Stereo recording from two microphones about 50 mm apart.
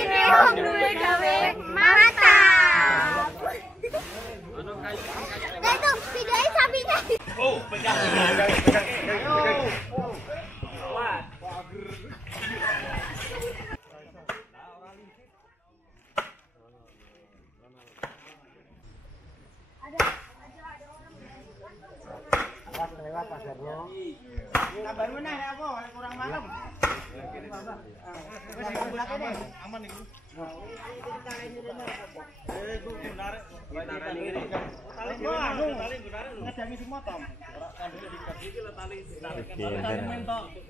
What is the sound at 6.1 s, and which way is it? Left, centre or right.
Children playing, centre.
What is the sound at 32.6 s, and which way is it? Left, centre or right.
Speech, left.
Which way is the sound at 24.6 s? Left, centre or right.
Centre.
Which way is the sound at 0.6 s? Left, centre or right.
Centre.